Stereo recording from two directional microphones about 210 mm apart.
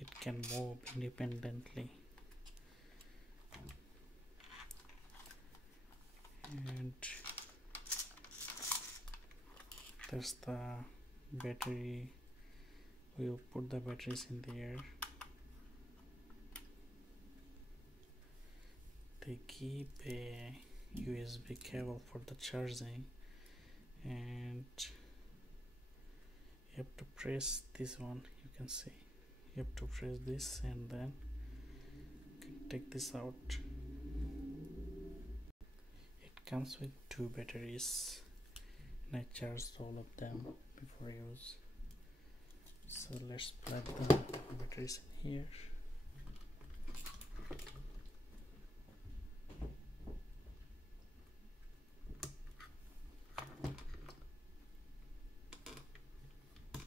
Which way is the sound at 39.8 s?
40° left (ahead or behind).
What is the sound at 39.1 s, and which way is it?
Speech, 5° left (ahead or behind).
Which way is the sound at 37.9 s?
Centre (ahead or behind).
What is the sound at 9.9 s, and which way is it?
Speech, centre (ahead or behind).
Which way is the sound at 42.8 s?
10° left (ahead or behind).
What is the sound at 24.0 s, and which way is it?
Speech, centre (ahead or behind).